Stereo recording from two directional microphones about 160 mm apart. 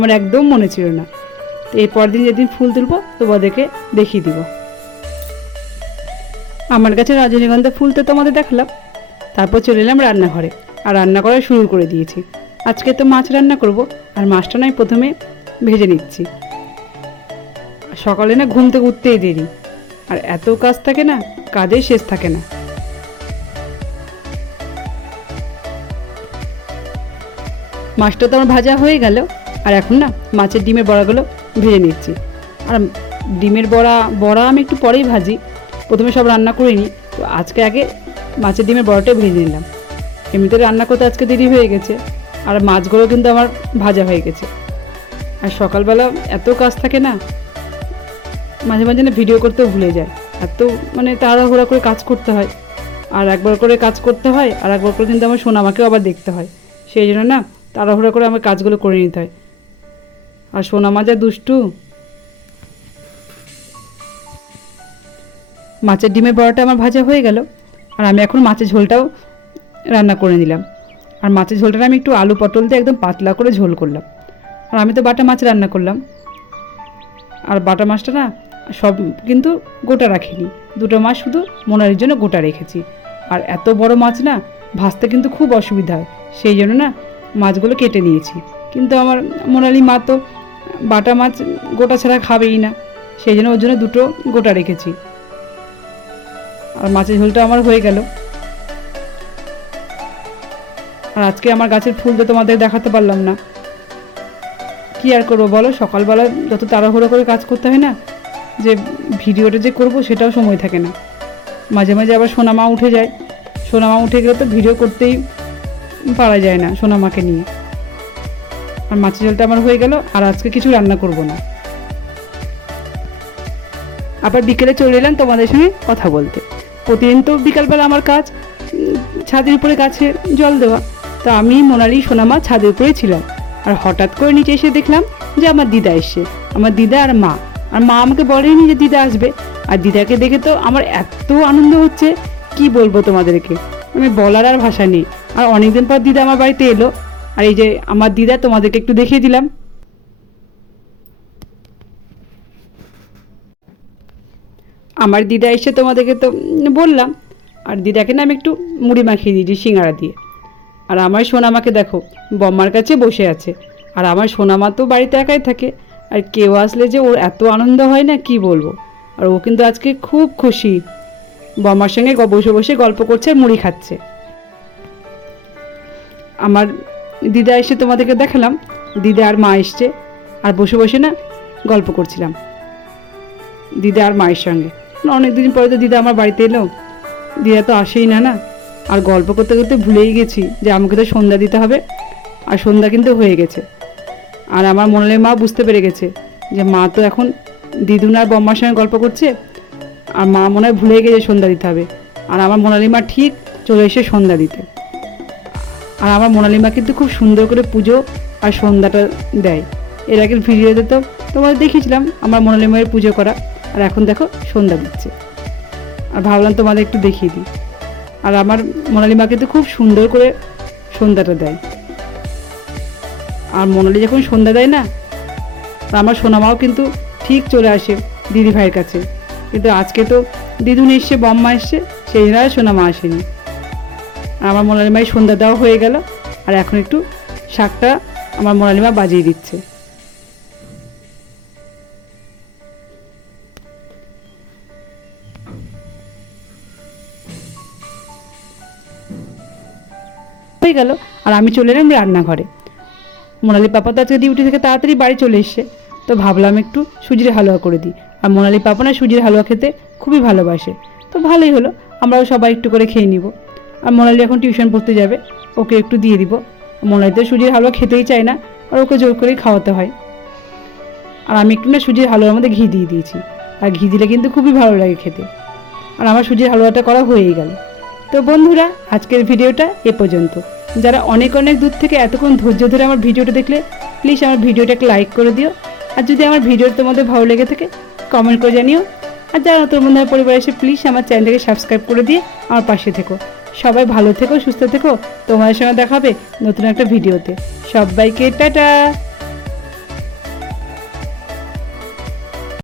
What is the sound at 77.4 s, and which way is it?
Speech, 45° left (ahead or behind).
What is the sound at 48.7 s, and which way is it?
Speech, 40° left (ahead or behind).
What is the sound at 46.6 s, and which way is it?
Speech, 40° left (ahead or behind).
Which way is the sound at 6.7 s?
50° left (ahead or behind).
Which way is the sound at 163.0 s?
40° left (ahead or behind).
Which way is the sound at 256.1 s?
45° left (ahead or behind).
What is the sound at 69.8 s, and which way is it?
Speech, 45° left (ahead or behind).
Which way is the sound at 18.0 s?
45° left (ahead or behind).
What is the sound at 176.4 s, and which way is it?
Speech, 50° left (ahead or behind).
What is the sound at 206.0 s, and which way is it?
Speech, 50° left (ahead or behind).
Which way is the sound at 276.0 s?
45° left (ahead or behind).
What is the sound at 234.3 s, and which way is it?
Speech, 50° left (ahead or behind).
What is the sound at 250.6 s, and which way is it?
Speech, 50° left (ahead or behind).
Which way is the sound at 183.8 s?
50° left (ahead or behind).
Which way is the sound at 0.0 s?
45° left (ahead or behind).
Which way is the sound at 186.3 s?
50° left (ahead or behind).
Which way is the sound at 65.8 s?
50° left (ahead or behind).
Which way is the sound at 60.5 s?
40° left (ahead or behind).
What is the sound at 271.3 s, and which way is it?
Speech, 45° left (ahead or behind).